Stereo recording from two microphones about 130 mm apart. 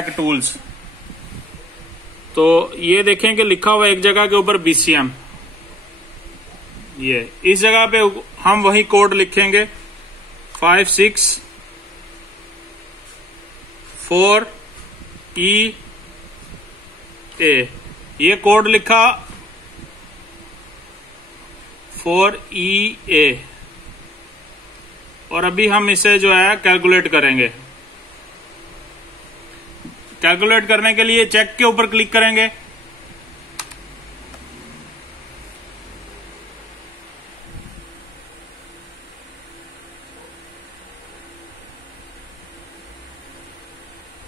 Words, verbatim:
Tools. तो ये देखें कि लिखा हुआ एक जगह के ऊपर बीसीएम, ये इस जगह पे हम वही कोड लिखेंगे फाइव सिक्स फोर ई ए, ये कोड लिखा फोर ई ए, और अभी हम इसे जो है कैलकुलेट करेंगे। कैलकुलेट करने के लिए चेक के ऊपर क्लिक करेंगे,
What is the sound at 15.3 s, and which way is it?
Speech, 10° right (ahead or behind).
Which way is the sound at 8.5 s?
20° right (ahead or behind).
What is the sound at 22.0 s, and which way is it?
Speech, 10° right (ahead or behind).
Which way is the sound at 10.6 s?
10° right (ahead or behind).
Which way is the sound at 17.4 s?
10° right (ahead or behind).